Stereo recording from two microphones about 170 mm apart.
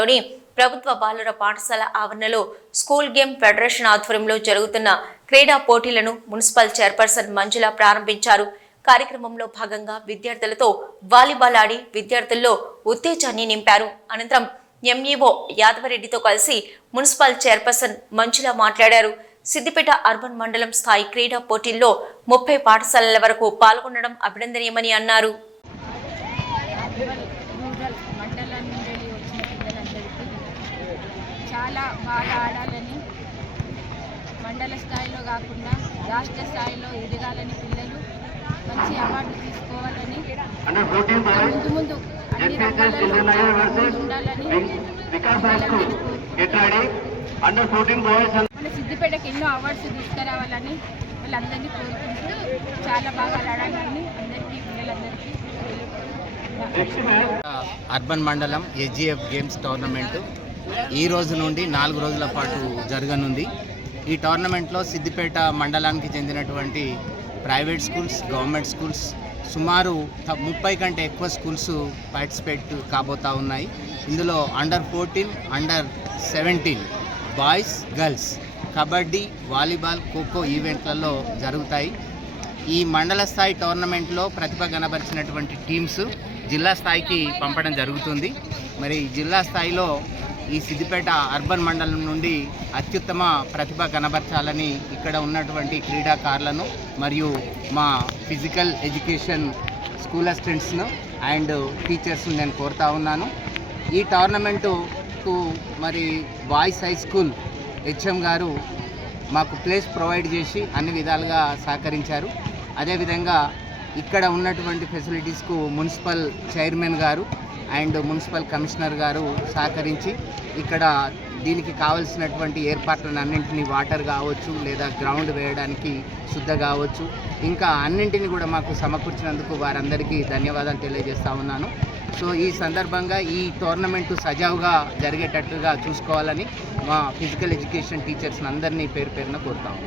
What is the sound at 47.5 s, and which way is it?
Speech, 45° left (ahead or behind).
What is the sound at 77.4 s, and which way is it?
A man's voice, 45° left (ahead or behind).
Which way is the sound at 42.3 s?
30° left (ahead or behind).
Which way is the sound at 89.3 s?
10° left (ahead or behind).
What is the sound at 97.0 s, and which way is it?
Speech, 10° left (ahead or behind).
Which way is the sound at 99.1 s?
35° left (ahead or behind).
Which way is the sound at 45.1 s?
35° left (ahead or behind).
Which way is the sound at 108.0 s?
Centre (ahead or behind).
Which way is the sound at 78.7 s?
5° left (ahead or behind).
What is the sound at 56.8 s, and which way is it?
A woman's voice, 40° left (ahead or behind).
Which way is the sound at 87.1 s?
10° left (ahead or behind).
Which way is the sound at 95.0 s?
15° right (ahead or behind).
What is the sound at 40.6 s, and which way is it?
A man's voice, 35° left (ahead or behind).